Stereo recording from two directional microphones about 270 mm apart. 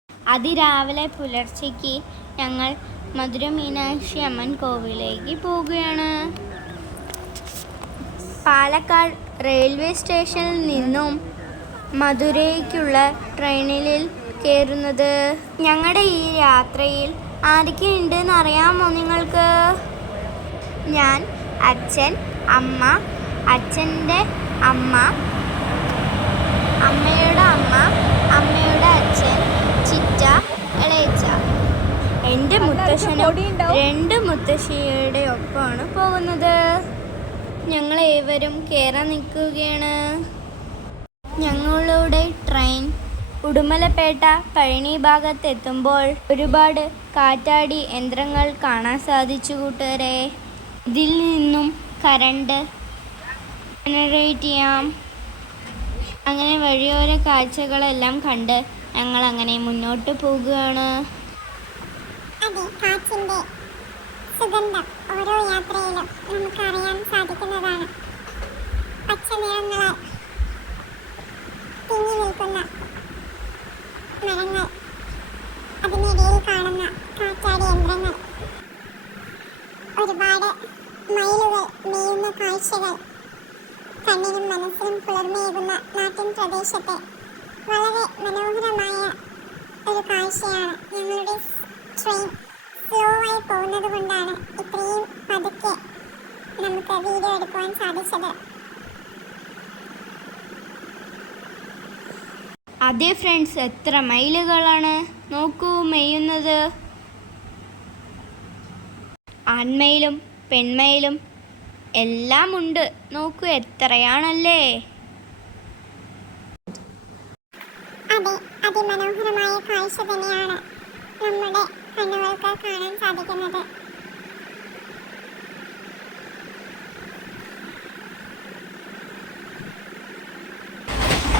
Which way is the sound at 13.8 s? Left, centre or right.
Centre.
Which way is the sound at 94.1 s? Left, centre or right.
Right.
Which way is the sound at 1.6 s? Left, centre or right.
Centre.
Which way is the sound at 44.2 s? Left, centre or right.
Centre.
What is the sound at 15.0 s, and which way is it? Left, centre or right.
A woman's voice, centre.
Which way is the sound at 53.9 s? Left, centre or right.
Centre.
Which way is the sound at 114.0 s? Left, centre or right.
Centre.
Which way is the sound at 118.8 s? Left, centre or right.
Right.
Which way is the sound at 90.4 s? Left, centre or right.
Right.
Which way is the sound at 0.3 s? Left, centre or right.
Centre.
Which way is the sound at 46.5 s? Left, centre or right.
Centre.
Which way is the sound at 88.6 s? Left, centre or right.
Right.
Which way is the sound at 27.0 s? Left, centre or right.
Centre.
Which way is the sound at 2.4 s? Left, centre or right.
Centre.